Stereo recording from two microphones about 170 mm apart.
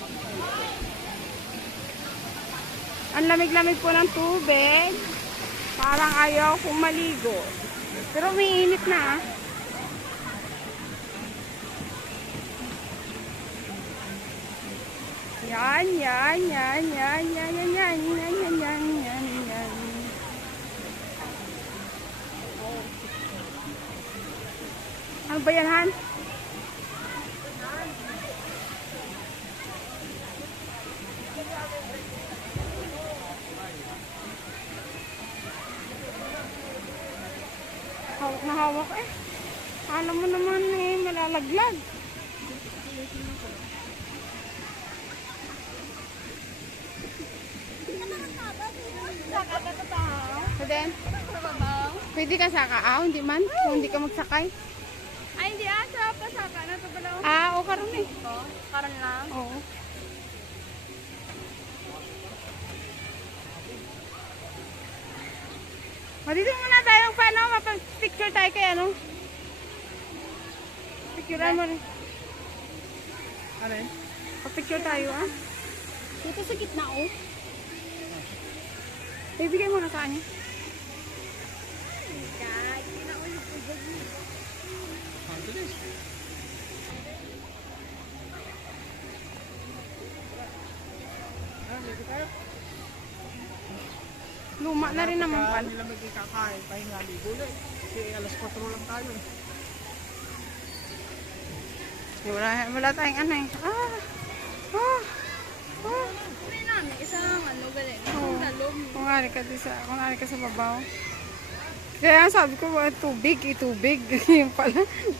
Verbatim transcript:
Ang lamig-lamig po ng tubig. Parang ayaw kong maligo. Pero umiinit na. Yan, yan, yan, yan, yan, yan, yan, yan, yan, yan, yan, yan. Ano ba yan, Han? Hawak na hawak eh. Alam mo naman eh, malalaglag. Then, pwede ka saka? Ah, hindi man. Kung hindi ka magsakay. Ay, hindi ah. Sa pasaka na ito pala. Ah, o karon eh. Karon lang? Oo. Dito muna tayo paano, mapag-picture tayo kay ano? Picturean mo rin. Ano yun? Pag-picture tayo ah. Dito sa gitna oh. Ibigay mo na sa kanya. Luma na rin naman pala. Hindi naman ikakain. Pahinga ligo na eh. Kasi alas kwatro lang tayo eh. Wala, wala tayong ano eh. Ah! Ah! Ah! May namin isang ano galing. Kung nalog. Kung nga ka, kung nga ka sa babaw. Kaya sabi ko, tubig, itubig. Yung pala.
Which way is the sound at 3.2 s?
15° left (ahead or behind).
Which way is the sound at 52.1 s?
20° left (ahead or behind).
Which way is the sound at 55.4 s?
10° right (ahead or behind).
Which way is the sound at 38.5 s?
5° left (ahead or behind).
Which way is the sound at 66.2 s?
10° left (ahead or behind).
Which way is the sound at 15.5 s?
10° left (ahead or behind).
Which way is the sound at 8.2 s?
5° left (ahead or behind).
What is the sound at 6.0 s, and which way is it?
Speech, 5° right (ahead or behind).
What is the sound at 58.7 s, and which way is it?
Speech, 20° right (ahead or behind).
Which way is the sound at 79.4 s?
10° right (ahead or behind).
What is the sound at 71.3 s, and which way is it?
Speech, 5° left (ahead or behind).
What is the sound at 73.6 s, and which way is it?
Speech, 75° right (ahead or behind).